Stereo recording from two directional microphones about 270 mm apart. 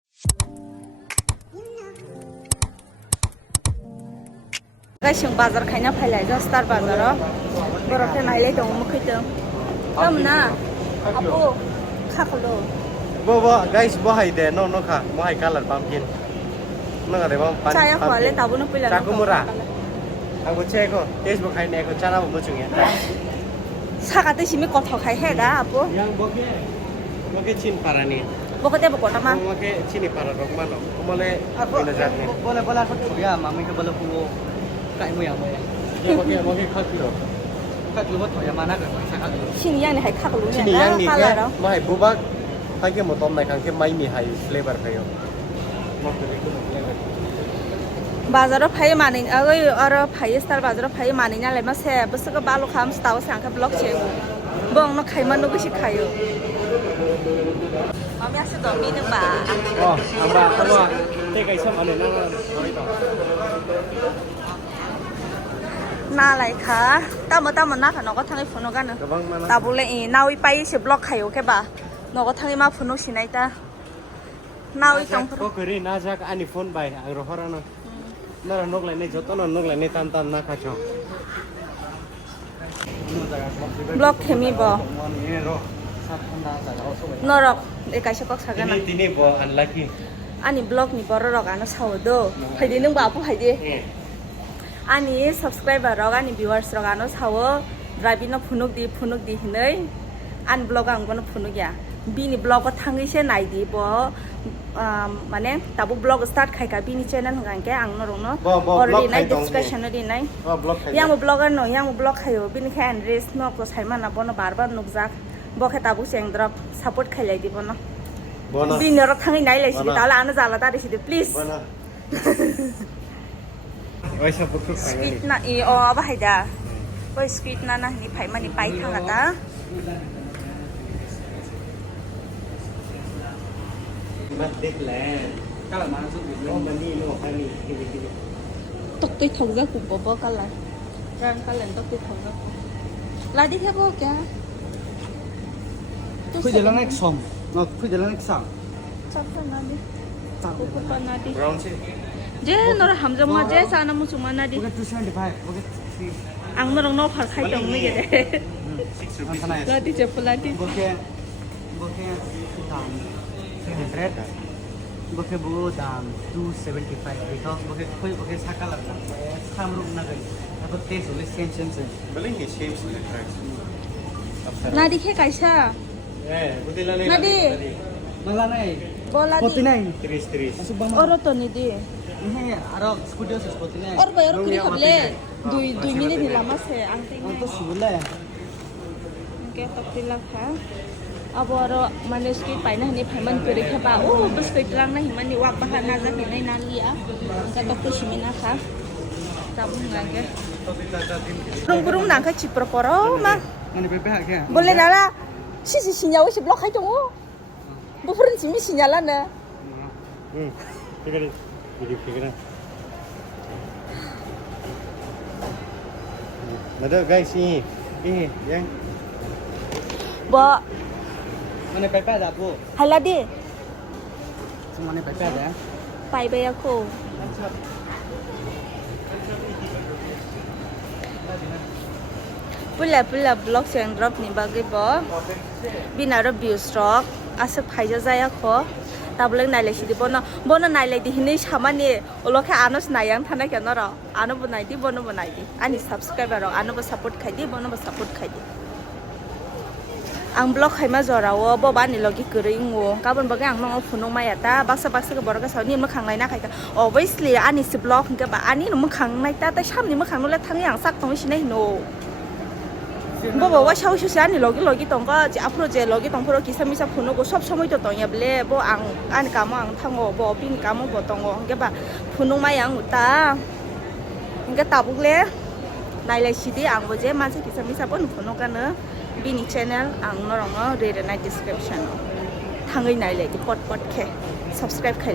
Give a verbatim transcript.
Guys बाजार खायना फैलाय जों स्टार बाजाराव बर'फोर नायलाय दं मोखैदों गामना आबो खाखलो बाबा गाइस बाहाय दे न न खा बाहाय कालार पाम्पकिन नगारे बा पान चाया खवाले ताबुनो फैला ताको मुरा आंबो चेको फेसबुक खायनायखौ चानाबो मोजुंगे सागाते सिमे कथ खाय हे दा आबो yang boke boke chin parani बोकते बोकटा मा बोके चिनी पारा रक मानो मोले बिना जातनि बोले बोला खो थुया मामे के बोले हुओ काई मुया मोया ये बोके बोके खाखलो खाखलो बो थया माना ग साखलो चिनी यानि हाय खाखलो ने चिनी यानि के माय बुबा हायके मतम नाय खांके माइनि हाय फ्लेवर खायो बाजाराव फाय मानै ओइ आरो फाय स्टार बाजाराव फाय मानै नालाय मा से बसको बालो खाम स्टाव सांखा ब्लॉक छे बं न खायमानो गोसि खायो Mami asal domi nih mbak. Oh, mbak, kamu teh kayak sama nih nang itu. Nah, like kah? Tamu tamu nak kan, aku thangi phone kan. Tak boleh ini. Nawi pai si blok kayu ke ba? Aku thangi mah phone si naik ta. Nawi tong. Kau kiri nazak ani phone bay, agak orang nak. Nara nok lainnya jodoh nong nok lainnya tan tan nak kacau. Blok kami ba? Norok, ikai sekok saga na. Ini ini bo unlucky. Ani blog ni boro rok anu saudo. Haidi nung bapu haidi. Ani subscriber rok ani viewers rok anu sawo. Drive no punuk di punuk di hinai. An blog ang kono punuk ya. Bini blog ko thangi se nai di bo. Mane tabu blog start kai ka bini channel ngang ke ang norong no. Already nai description di nai. Yang mo blogger no, yang mo blog kayo bini kai Andres no ko sai mana bono barbar nukjak. Bok tabu seng drop support khalai di bono bini rok thangi nai lai si tala anu jala ta si please oi support ku khai ni na i o aba haida oi script na na ni phai mani pai thanga ta mat dek la kala ma su bi lo mani lo pani ki ki tok tui thong ga ku bo bo kala ran kala tok tui thong ga la di the bo kya Kau jalan naik som, nak kau jalan naik sang. Siapa nadi? Siapa nadi? Brown sih. Jadi orang hamzah macam sana musuh mana nadi? Bukan two seventy five, bukan three. Ang orang no pakai dong ni je. Six rupees. Ladi cepet ladi. Bukan, bukan dam three hundred. Bukan bu dam two seventy five. Because bukan kau bukan sakal lah. Samrum naga. Aku tes oleh sension sen. Boleh ni shape oleh price. Nadi ke kaisa? Eh, betul lah ni. Nadi. Mana ni? Bola di. forty-nine. Tris tris. Orang tu ni di. Ini arok skuter forty-nine. Orang bayar kiri kable. Dui dui minit ni lama se angting. Itu sulit. Okay, tak tilak ha. Abo arok manusia paina ni payment kiri kaba. Oh, bus terang na himan ni wak bahan nazar ni nai nali ya. Kita tak tu simina ha. Tabung lagi. Burung burung nak ke cipro poro mah. Boleh nala. Sisi sinyal si blok hai jongo. Bukan sini sinyalan dah. Hmm. Pikir, pikir, pikir. Ada guys ni, ini, yang. Ba. Mana pepe dah bu? Halah deh. Semua ni pepe dah. Pai bayar ko. Pula pula blog yang drop ni bagi bo. Binaro view stock asap khaija jaya ko. Tabuleng nai lai sidi bono bono nai lai di hini samani oloke anos nayang thana kena ro. Anu bo nai di bono bo nai di. Ani subscriber ro anu bo support khai di bono bo support khai di. Ang blog khai ma jora wo bo bani logi kering wo. Kabon bagi ang nong phunong maya ta baksa baksa ke borga saw ni ma khang lai na khai ka. Obviously ani si blog ke ba ani no ma khang nai ta ta sam ni ma khang no la thang yang sak tong si nai no. Bo bo wa shau shu sha ni logi logi tong ka je apro je logi tong pro ki sami sa phuno go sob somoi to tong ya ble bo ang an kamo ang thango bo bin kamo bo tongo ke ba phunong ma yang uta ingka tabuk le nai lai sidi ang bo je ma se ki sami sa bon phuno ka na bini channel ang no rong re re na description thangai nai lai ki pot pot khe subscribe khai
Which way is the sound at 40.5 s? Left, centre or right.
Centre.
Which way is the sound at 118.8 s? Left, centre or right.
Centre.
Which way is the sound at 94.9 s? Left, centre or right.
Centre.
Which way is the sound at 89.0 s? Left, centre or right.
Left.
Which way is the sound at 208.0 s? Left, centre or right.
Centre.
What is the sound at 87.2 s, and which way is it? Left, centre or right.
Speech, centre.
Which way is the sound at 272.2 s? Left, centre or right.
Centre.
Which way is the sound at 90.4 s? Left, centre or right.
Centre.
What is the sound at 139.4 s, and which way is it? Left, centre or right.
Speech, right.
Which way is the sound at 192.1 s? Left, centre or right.
Centre.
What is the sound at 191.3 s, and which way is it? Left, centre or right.
Speech, right.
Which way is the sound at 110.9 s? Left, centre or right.
Centre.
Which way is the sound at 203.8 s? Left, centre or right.
Left.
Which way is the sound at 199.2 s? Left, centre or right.
Centre.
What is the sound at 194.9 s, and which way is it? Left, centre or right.
A woman's voice, centre.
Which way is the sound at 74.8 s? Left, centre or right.
Centre.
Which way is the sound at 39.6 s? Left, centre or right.
Centre.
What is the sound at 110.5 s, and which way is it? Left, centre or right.
Speech, centre.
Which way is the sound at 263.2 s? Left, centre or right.
Centre.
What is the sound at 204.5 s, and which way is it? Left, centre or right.
A woman's voice, centre.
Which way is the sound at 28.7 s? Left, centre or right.
Centre.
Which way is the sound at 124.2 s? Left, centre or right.
Left.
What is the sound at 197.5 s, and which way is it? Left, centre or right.
Speech, right.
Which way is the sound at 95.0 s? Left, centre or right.
Centre.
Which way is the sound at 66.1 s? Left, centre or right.
Centre.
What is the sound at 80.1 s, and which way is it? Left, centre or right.
A man's voice, right.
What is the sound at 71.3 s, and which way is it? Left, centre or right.
Speech, centre.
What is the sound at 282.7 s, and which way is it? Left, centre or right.
A woman's voice, centre.